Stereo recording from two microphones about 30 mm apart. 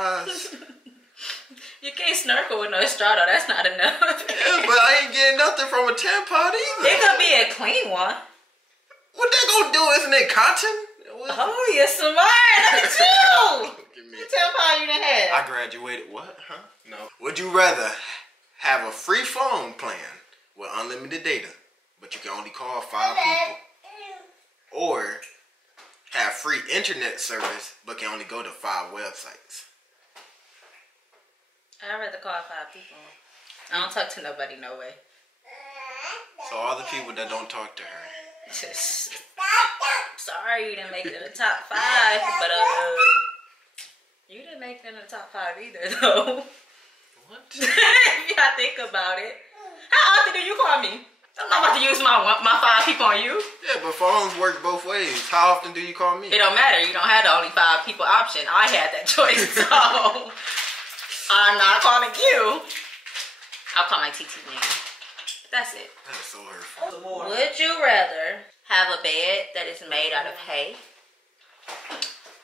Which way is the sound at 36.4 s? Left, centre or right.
Centre.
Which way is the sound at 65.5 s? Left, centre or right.
Left.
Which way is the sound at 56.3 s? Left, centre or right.
Left.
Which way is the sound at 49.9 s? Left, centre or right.
Centre.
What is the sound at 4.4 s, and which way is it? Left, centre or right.
Speech, centre.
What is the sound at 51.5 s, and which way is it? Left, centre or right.
A woman's voice, left.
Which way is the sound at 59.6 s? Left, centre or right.
Centre.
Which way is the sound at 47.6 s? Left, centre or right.
Centre.